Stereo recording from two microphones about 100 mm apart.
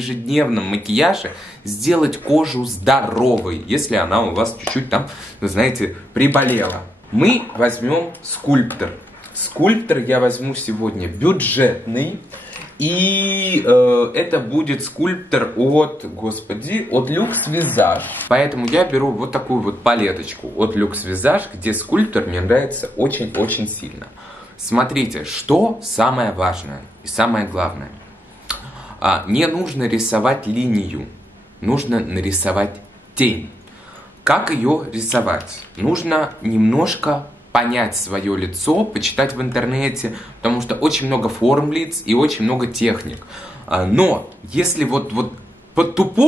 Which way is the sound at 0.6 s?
5° right (ahead or behind).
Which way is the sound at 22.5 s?
15° left (ahead or behind).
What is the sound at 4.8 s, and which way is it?
Speech, centre (ahead or behind).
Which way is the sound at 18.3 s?
10° right (ahead or behind).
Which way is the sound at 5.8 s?
15° left (ahead or behind).